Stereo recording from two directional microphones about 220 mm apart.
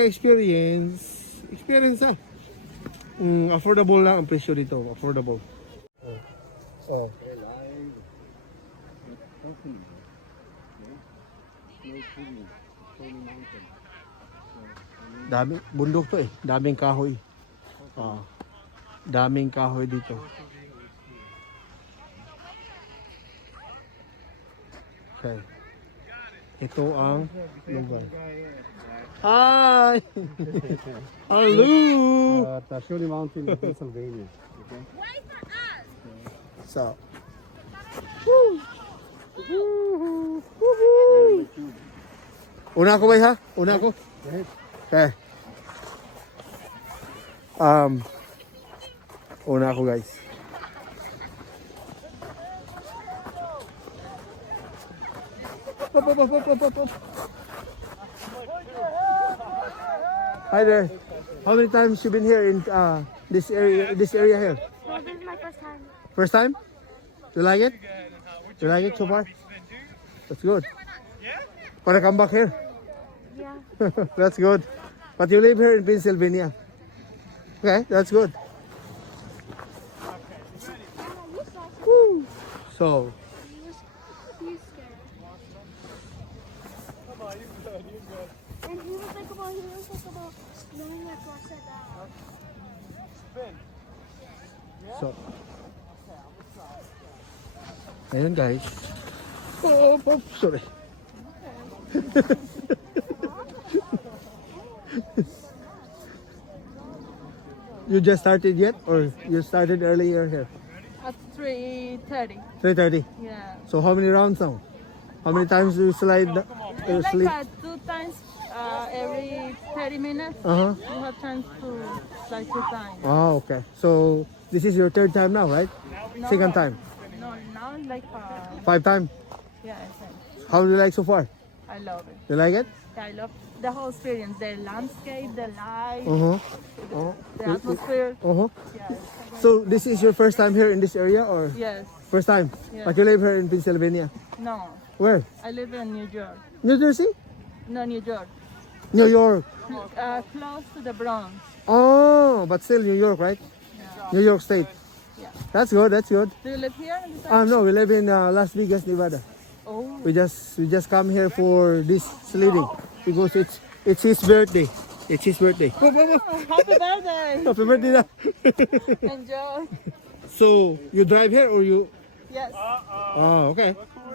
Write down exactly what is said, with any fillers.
Experience, experience ah. Mm, affordable lang ang presyo dito, affordable. Oh. Oh. Daming bundok to eh, daming kahoy. Ah. Daming kahoy dito. Okay. Ito ang lugar. Hi! Hello! Uh, Tassili Mountain in Pennsylvania. Okay? Wait for us! So. Woo! Woo! Woo! Una ako ba ha? Una ako? Okay. Um, una ako guys. Up, up, up, up, up, up. Hi there. How many times you been here in uh, this area? This area here? Well, this is my first time. First time? You like it? You like it so far? That's good. Want to come back here? Yeah. That's good. But you live here in Pennsylvania. Okay, that's good. Woo. So. And he was like about, he was like about knowing that crocodile. Spin. So. Ayan guys. Oh, oh sorry. You just started yet, or you started earlier here? At three thirty. Three thirty. Yeah. So how many rounds now? How many times do you slide? Uh, like uh, two times uh, every thirty minutes. Uh huh. You have chance to slide two times. Oh, okay. So this is your third time now, right? No, Second time. No, now it's like uh, five times. Yeah, I think. How do you like so far? I love it. You like it? Yeah, I love the whole experience. The landscape, the light, uh-huh. the, uh-huh. the atmosphere. Uh-huh. Yeah, so this is your first time here in this area, or? Yes. First time? Yes. But you live here in Pennsylvania? No. Where? I live in New York. New Jersey? No, New York. New York? Uh, close to the Bronx. Oh, but still New York, right? Yeah. New York State. Yeah. That's good, that's good. Do you live here? Ah, uh, no, we live in uh, Las Vegas, Nevada. Oh. We just we just come here for this sledding because it's it's his birthday. It's his birthday. Oh, happy birthday! Happy birthday! Enjoy. So you drive here or you? Yes. Oh, okay.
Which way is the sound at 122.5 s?
25° right (ahead or behind).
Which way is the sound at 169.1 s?
15° right (ahead or behind).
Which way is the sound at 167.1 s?
45° right (ahead or behind).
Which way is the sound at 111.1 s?
Centre (ahead or behind).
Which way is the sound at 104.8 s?
20° left (ahead or behind).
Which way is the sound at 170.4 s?
30° left (ahead or behind).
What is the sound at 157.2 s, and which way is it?
Speech, 20° left (ahead or behind).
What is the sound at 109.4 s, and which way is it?
Speech, 20° left (ahead or behind).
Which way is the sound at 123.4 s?
20° left (ahead or behind).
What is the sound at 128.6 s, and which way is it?
Speech, 20° left (ahead or behind).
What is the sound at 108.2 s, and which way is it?
Speech, 20° left (ahead or behind).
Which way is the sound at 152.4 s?
20° left (ahead or behind).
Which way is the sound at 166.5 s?
30° right (ahead or behind).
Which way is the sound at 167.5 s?
20° left (ahead or behind).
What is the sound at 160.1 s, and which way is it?
Speech, 20° left (ahead or behind).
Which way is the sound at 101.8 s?
20° left (ahead or behind).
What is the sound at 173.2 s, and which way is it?
Speech, 30° left (ahead or behind).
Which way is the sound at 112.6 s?
20° left (ahead or behind).